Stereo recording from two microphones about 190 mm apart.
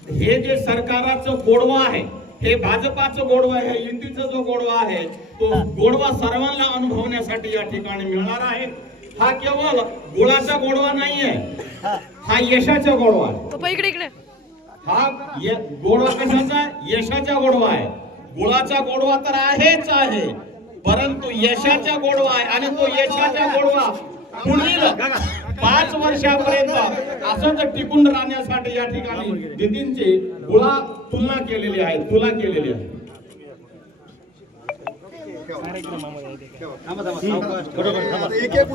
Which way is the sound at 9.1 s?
70° right (ahead or behind).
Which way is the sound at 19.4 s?
55° right (ahead or behind).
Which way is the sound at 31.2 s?
65° right (ahead or behind).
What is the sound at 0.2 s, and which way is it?
A man's voice, 70° right (ahead or behind).